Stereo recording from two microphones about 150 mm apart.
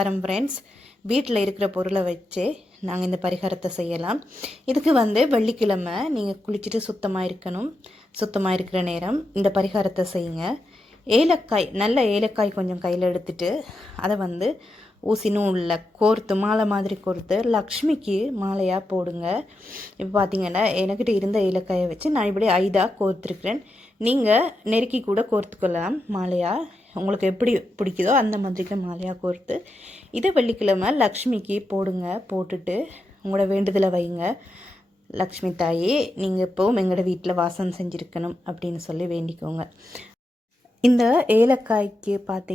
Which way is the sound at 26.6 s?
15° right (ahead or behind).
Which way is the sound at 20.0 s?
10° right (ahead or behind).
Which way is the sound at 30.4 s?
5° right (ahead or behind).